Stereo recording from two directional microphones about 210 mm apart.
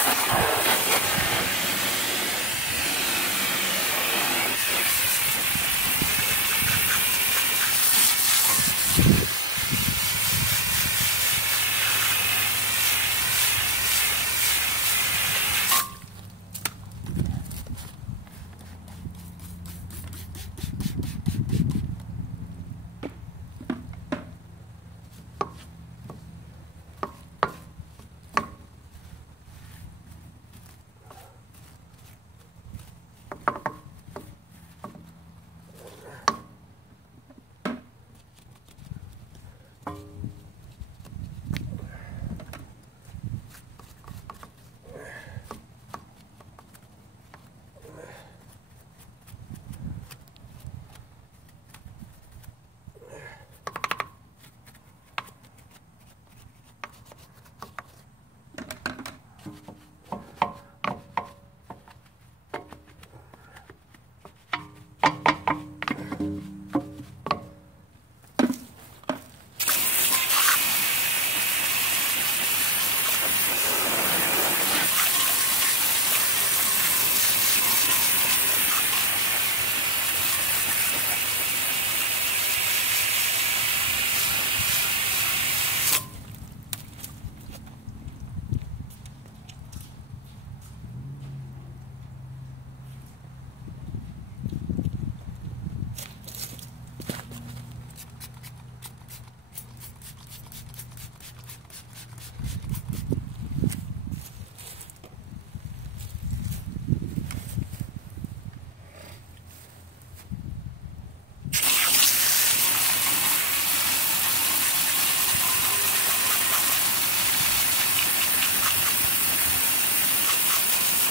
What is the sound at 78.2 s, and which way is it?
Steam, 10° right (ahead or behind).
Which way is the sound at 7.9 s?
Centre (ahead or behind).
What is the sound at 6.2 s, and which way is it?
Steam, 5° right (ahead or behind).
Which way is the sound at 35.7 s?
Centre (ahead or behind).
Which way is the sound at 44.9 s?
Centre (ahead or behind).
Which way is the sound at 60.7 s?
Centre (ahead or behind).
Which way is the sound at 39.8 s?
Centre (ahead or behind).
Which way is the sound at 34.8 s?
Centre (ahead or behind).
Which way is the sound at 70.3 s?
Centre (ahead or behind).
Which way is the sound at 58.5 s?
15° right (ahead or behind).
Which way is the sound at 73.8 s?
15° left (ahead or behind).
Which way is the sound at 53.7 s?
5° left (ahead or behind).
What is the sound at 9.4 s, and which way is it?
Hiss, 15° right (ahead or behind).